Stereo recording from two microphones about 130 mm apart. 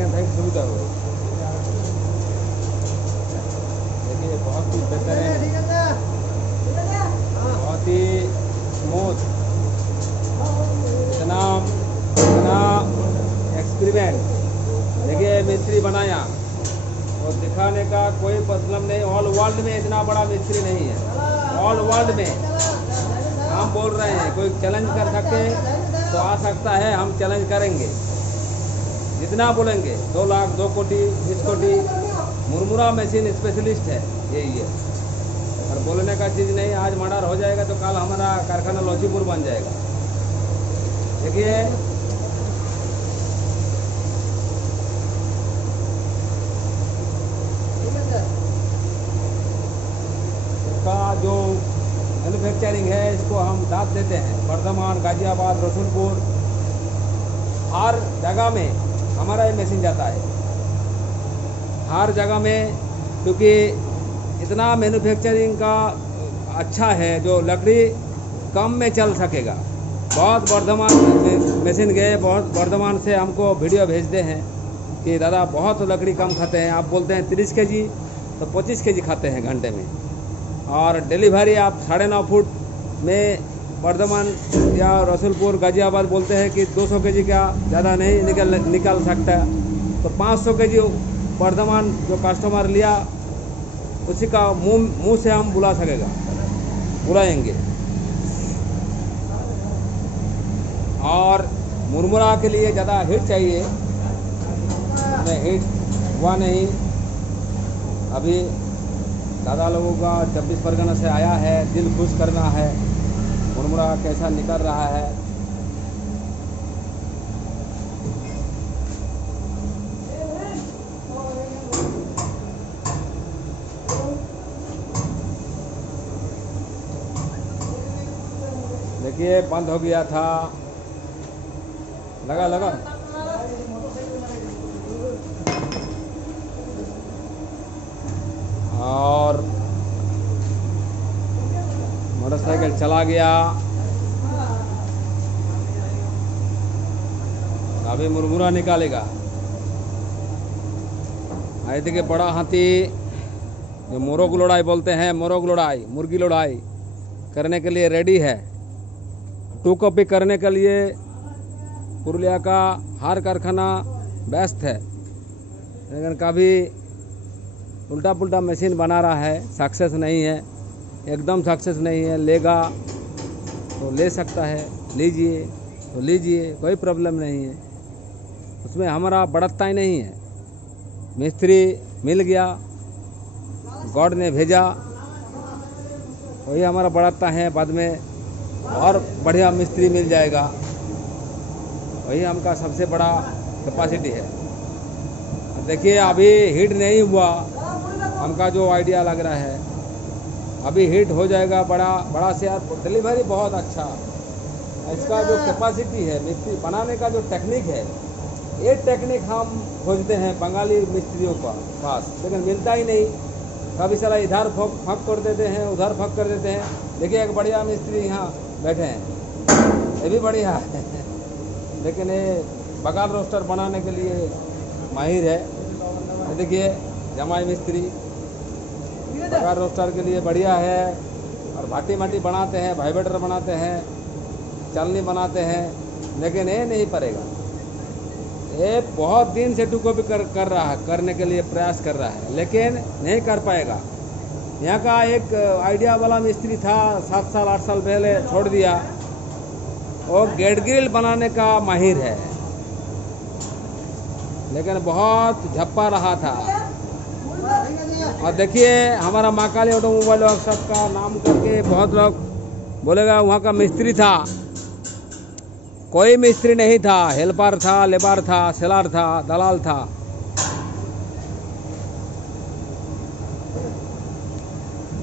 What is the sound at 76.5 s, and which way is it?
Speech, 25° left (ahead or behind).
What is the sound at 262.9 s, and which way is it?
A man's voice, 15° left (ahead or behind).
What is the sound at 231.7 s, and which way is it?
Speech, 35° left (ahead or behind).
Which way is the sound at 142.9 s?
5° left (ahead or behind).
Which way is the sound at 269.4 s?
60° left (ahead or behind).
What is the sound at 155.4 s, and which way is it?
Speech, centre (ahead or behind).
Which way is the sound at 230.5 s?
10° right (ahead or behind).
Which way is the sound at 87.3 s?
90° left.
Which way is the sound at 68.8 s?
15° left (ahead or behind).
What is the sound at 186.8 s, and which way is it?
Speech, 15° left (ahead or behind).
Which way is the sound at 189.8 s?
20° left (ahead or behind).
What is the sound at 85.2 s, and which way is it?
Speech, 10° left (ahead or behind).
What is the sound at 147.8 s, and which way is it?
Speech, 60° left (ahead or behind).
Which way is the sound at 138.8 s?
40° left (ahead or behind).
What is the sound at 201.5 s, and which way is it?
Speech, 55° left (ahead or behind).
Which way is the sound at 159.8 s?
5° left (ahead or behind).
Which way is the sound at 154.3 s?
10° left (ahead or behind).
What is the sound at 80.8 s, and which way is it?
Speech, 10° left (ahead or behind).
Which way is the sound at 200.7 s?
Centre (ahead or behind).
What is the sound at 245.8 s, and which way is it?
Speech, 90° left.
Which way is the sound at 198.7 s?
5° left (ahead or behind).